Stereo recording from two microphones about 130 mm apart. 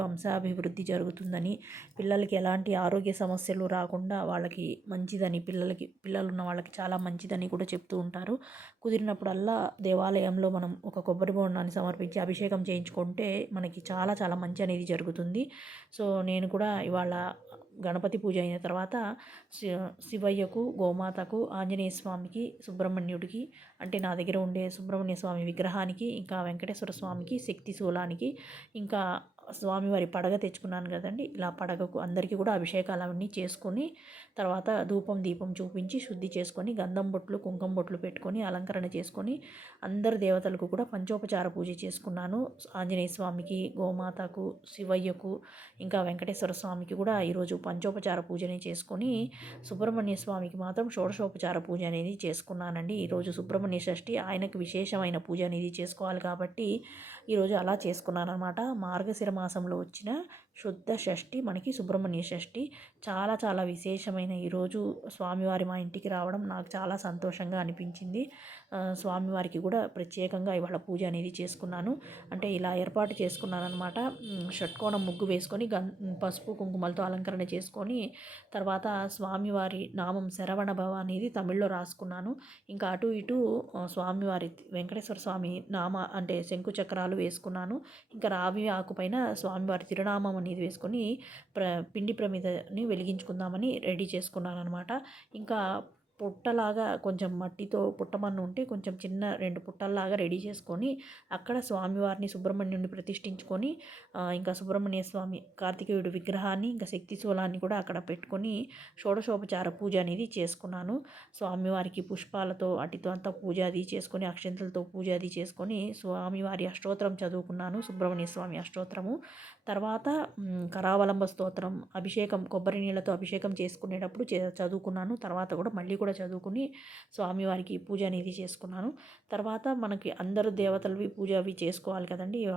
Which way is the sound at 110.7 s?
20° right (ahead or behind).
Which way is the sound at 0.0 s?
20° right (ahead or behind).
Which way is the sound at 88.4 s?
10° right (ahead or behind).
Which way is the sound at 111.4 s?
10° right (ahead or behind).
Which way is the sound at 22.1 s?
10° right (ahead or behind).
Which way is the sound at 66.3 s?
25° right (ahead or behind).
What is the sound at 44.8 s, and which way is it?
A woman's voice, 10° right (ahead or behind).